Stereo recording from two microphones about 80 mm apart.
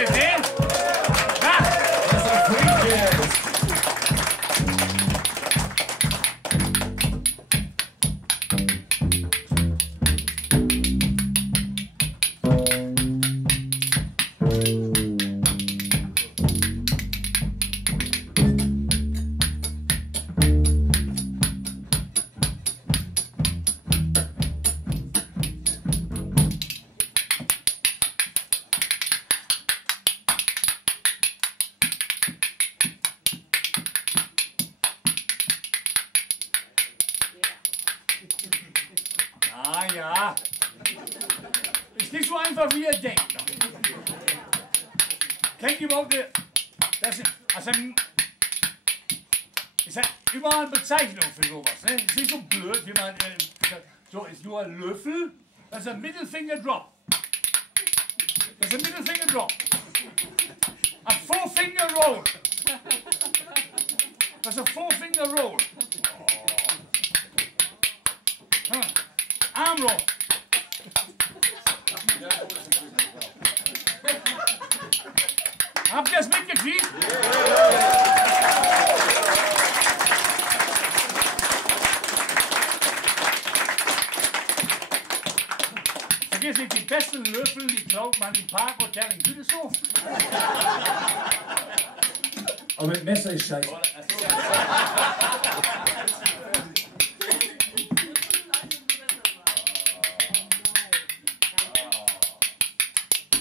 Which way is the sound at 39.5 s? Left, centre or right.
Centre.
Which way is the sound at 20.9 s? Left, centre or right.
Centre.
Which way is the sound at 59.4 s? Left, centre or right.
Centre.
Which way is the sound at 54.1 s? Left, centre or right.
Centre.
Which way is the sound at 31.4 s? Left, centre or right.
Centre.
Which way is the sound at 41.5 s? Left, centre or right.
Centre.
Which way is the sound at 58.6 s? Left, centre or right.
Centre.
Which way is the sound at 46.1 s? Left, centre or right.
Centre.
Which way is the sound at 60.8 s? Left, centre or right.
Centre.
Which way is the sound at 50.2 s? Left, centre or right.
Centre.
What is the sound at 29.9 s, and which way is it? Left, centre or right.
Finger snapping, centre.